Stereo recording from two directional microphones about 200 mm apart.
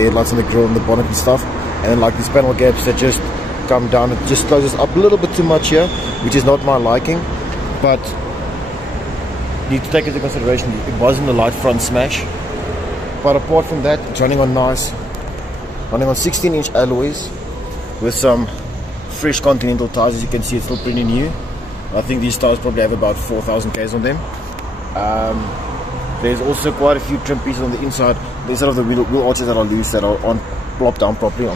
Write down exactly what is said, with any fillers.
headlights on the grill and the bonnet and stuff, and then like these panel gaps that just come down. It just closes up a little bit too much here, which is not my liking, but you need to take into consideration it wasn't a light front smash. But apart from that, it's running on nice, running on sixteen inch alloys with some fresh Continental tires. As you can see, it's still pretty new. I think these tires probably have about four thousand Ks on them. Um, there's also quite a few trim pieces on the inside, the inside of the wheel, wheel arches that are loose, that are on plopped down properly.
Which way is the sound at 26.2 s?
10° right (ahead or behind).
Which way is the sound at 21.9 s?
50° left (ahead or behind).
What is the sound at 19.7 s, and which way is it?
Speech, 20° left (ahead or behind).